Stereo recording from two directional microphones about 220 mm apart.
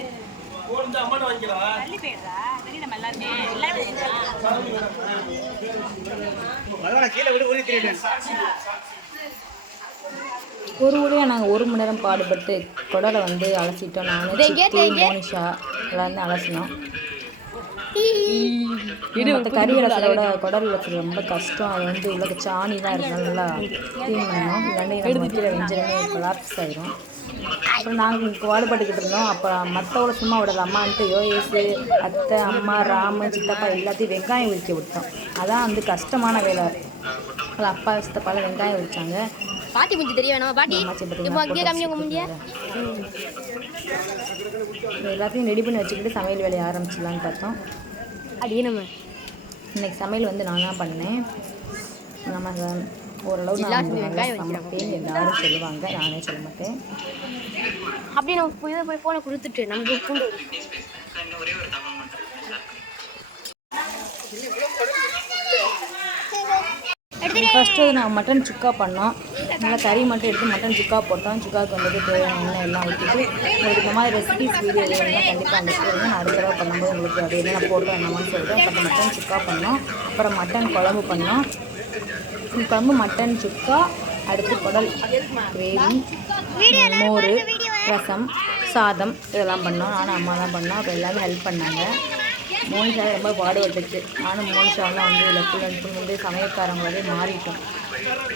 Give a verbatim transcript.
ஒரு வழியாக நாங்கள் ஒரு மணி நேரம் பாடுபட்டு குடலை வந்து அலசிட்டோம். நான் மோனிஷா எல்லாம் வந்து அலசினோம். மற்ற கறி அலசலோட குடல் அலசல் ரொம்ப கஷ்டம். அது வந்து உள்ள சாணி தான் இருந்தாலும் நல்லா க்ளீன் பண்ணணும். இல்லைன்னா நம்ம வைக்கிற வெஞ்சனமே கொலாப்ஸ் ஆகிடும். அப்புறம் நாங்கள் பாடுபட்டுக்கிட்டு இருந்தோம். அப்போ மற்றவோட சும்மா விடல அம்மான்ட்டு யோகேஷு அத்தை அம்மா ராமு சித்தப்பா எல்லாத்தையும் வெங்காயம் உரிக்க விட்டோம். அதான் வந்து கஷ்டமான வேலை. அதில் அப்பா சித்தப்பால வெங்காயம் உரிச்சாங்க. பாட்டி முடிஞ்சு தெரிய வேணாமா பாட்டி எல்லாத்தையும் ரெடி பண்ணி வச்சுக்கிட்டு சமையல் வேலையை ஆரம்பிச்சிடலான்னு பார்த்தோம். அது நம்ம இன்னைக்கு சமையல் வந்து நான் தான் பண்ணேன். நம்ம ஓரளவு சமைப்பேன் எல்லாரும் சொல்லுவாங்க, நானே சொல்ல மாட்டேன். அப்படி நம்ம இதை போய் ஃபோனை கொடுத்துட்டு நமக்கு பூண்டு ஃபஸ்ட்டு நான் மட்டன் சுக்கா பண்ணோம். நல்லா கறி மட்டும் எடுத்து மட்டன் சுக்கா போட்டோம். சுக்காவுக்கு வந்துட்டு தேவையான எண்ணெய் எல்லாம் ஊற்றிட்டு உங்களுக்கு இந்த மாதிரி ரெசிபிஸ் வீடியோ வேணும்னா கண்டிப்பாக அந்த நான் அடுத்த தடவை பண்ணும்போது உங்களுக்கு அது என்னென்ன போட்டோம் என்னமான்னு சொல்லிட்டு அப்புறம் மட்டன் சுக்கா பண்ணோம். அப்புறம் மட்டன் குழம்பு பண்ணோம். குழம்பு மட்டன் சுக்கா, அடுத்து குடல் கிரேவி, மோர், ரசம், சாதம் இதெல்லாம் பண்ணோம். நானும் அம்மா தான் பண்ணோம். அப்புறம் எல்லாமே ஹெல்ப் பண்ணாங்க. மோனிஷா ரொம்ப பாடுபட்டுச்சு. நானும் மோனிஷாவெலாம் வந்து இதில் ஃபுல் அண்ட் ஃபுல் வந்து சமையல்காரங்களே மாறிட்டோம்.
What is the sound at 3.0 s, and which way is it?
Speech, centre (ahead or behind).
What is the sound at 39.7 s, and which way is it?
Speech, 15° left (ahead or behind).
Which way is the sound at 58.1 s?
5° right (ahead or behind).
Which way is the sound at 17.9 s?
5° left (ahead or behind).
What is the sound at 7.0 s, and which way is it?
A man's voice, 35° right (ahead or behind).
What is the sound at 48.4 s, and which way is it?
Speech, centre (ahead or behind).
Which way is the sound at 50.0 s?
15° right (ahead or behind).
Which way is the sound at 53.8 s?
15° left (ahead or behind).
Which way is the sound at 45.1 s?
15° right (ahead or behind).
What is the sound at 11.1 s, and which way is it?
A man's voice, 20° right (ahead or behind).